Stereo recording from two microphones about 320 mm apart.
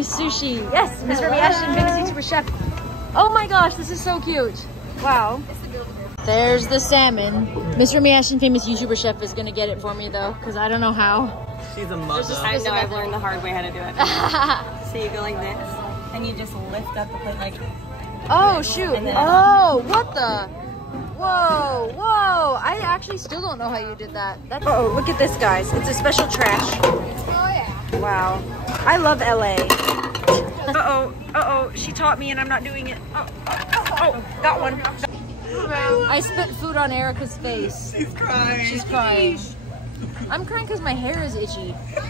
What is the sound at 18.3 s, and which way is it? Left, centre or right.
A woman's voice, centre.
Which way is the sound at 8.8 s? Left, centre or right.
Centre.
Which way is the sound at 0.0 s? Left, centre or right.
Centre.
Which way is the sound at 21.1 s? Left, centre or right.
Centre.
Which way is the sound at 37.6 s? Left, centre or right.
Left.